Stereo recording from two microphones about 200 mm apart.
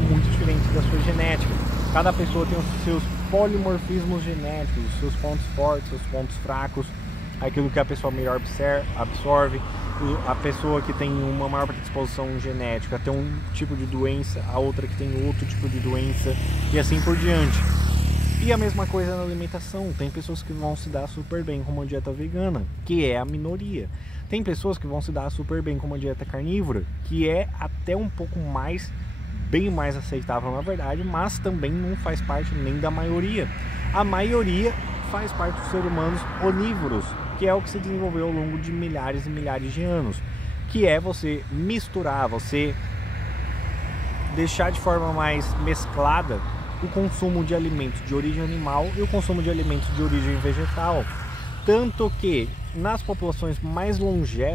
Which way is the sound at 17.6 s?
20° right (ahead or behind).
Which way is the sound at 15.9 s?
40° left (ahead or behind).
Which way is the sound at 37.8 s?
40° left (ahead or behind).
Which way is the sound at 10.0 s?
5° left (ahead or behind).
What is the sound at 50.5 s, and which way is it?
Speech, 5° left (ahead or behind).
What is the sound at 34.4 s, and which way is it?
Speech, 35° right (ahead or behind).